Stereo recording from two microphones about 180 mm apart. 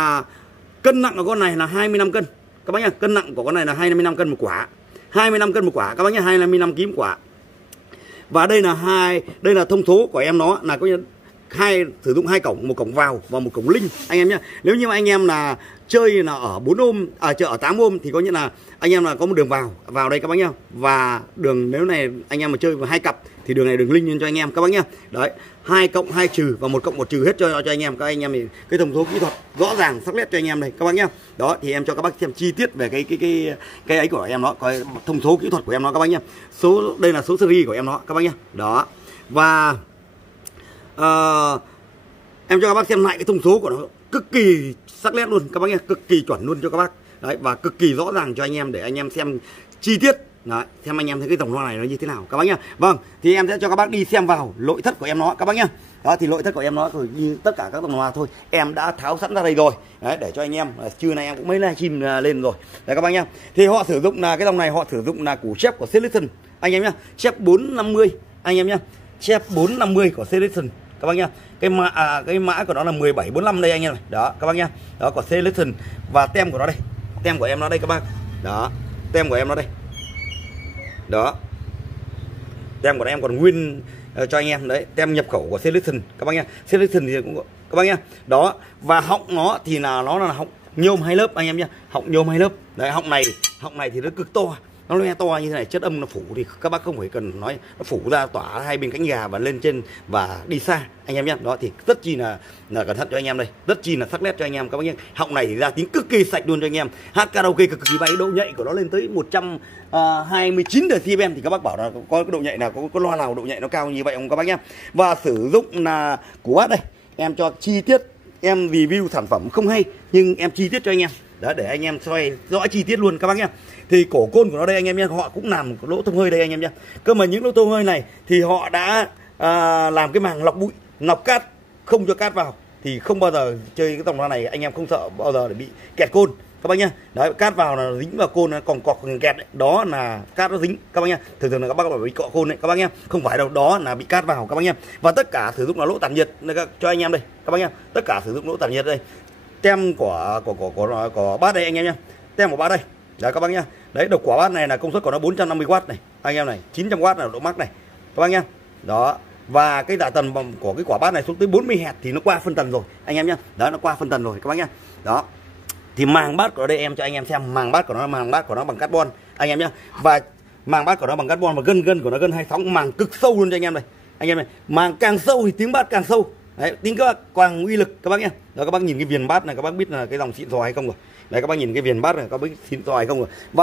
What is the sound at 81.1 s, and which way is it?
Speech, centre (ahead or behind).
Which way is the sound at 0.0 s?
Centre (ahead or behind).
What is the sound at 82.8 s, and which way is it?
A man's voice, 5° left (ahead or behind).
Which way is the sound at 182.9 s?
10° right (ahead or behind).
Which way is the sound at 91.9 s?
5° right (ahead or behind).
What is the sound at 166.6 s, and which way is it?
A man's voice, 5° left (ahead or behind).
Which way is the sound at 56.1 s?
15° right (ahead or behind).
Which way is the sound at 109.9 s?
20° left (ahead or behind).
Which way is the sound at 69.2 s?
Centre (ahead or behind).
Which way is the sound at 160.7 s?
5° left (ahead or behind).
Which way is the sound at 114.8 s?
Centre (ahead or behind).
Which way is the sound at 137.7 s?
5° left (ahead or behind).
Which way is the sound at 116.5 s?
20° right (ahead or behind).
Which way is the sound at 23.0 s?
Centre (ahead or behind).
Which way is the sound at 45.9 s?
Centre (ahead or behind).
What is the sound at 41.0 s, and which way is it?
A man's voice, centre (ahead or behind).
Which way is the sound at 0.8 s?
Centre (ahead or behind).